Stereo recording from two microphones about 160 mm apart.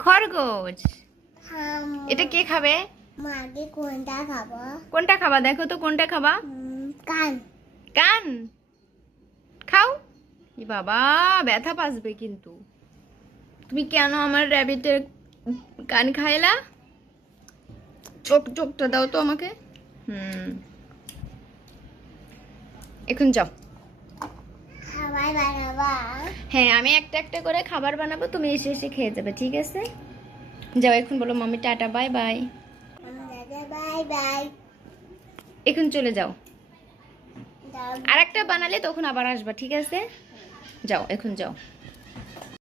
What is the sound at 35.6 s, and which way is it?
A woman's voice, 10° left (ahead or behind).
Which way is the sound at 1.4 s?
15° left (ahead or behind).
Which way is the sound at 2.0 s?
5° left (ahead or behind).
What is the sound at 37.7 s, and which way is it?
A woman's voice, 10° left (ahead or behind).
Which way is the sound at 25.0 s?
50° left (ahead or behind).